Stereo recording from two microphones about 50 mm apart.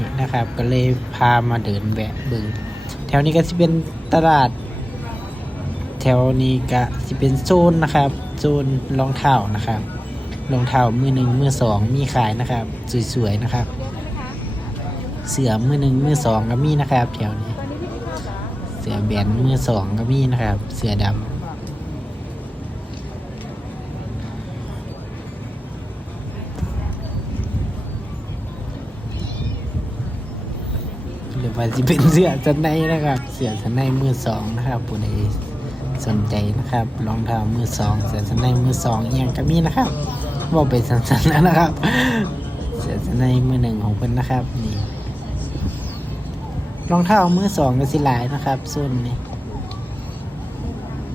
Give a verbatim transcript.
นะครับก็เลยพามาเดินแวะเบิ่งแถวนี้ก็สิเป็นตลาดแถวนี้ก็สิเป็นโซนนะครับโซนรองเท้านะครับรองเท้ามือหนึ่งมือสองมีขายนะครับสวยๆนะครับเสื้อมือหนึ่งมือสองก็มีนะครับแถวนี้เสื้อแบรนด์มือสองก็มีนะครับเสื้อดำหรือว่าจะเป็นเสื้อชั้นในนะครับเสื้อชั้นในมือสองนะครับผู้ใดสนใจนะครับรองเท้ามือสองเสื้อชั้นในมือสองเอียงก็มีนะครับบอกไปสั้นๆแล้วนะครับเสื้อชั้นในมือหนึ่งของเพิ่นนะครับนี่รองเท้ามือสองก็สิหลายนะครับส่วนนี้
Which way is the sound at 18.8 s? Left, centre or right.
Centre.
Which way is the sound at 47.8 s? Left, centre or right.
Centre.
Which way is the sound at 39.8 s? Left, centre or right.
Left.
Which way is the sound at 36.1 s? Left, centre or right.
Centre.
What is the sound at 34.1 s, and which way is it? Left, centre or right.
Speech, centre.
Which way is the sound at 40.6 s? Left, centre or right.
Centre.